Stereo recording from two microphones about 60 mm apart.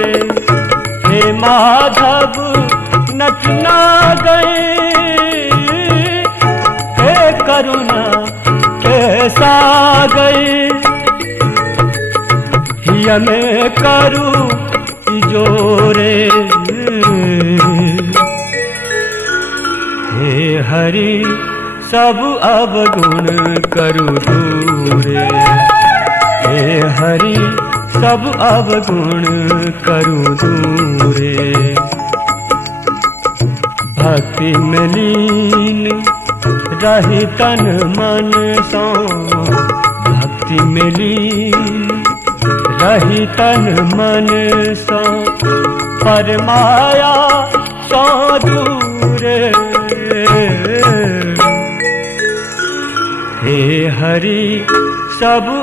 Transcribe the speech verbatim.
हे माधव नचना गए हे करुणा कैसा गए हिया में करू जोरे हे हरि सब अवगुण करु दूरे हे हरि सब अवगुण करु दूरे भक्ति में लीन रही तन मन सो भक्ति में लीन रही तन मन सो परमाया सो दूरे हे हरि सब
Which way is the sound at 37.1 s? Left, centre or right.
Left.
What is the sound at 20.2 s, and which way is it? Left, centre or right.
Music, left.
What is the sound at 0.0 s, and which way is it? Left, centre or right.
Music, left.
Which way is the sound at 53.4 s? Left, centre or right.
Left.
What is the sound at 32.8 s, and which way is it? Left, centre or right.
Music, left.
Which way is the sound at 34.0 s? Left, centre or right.
Left.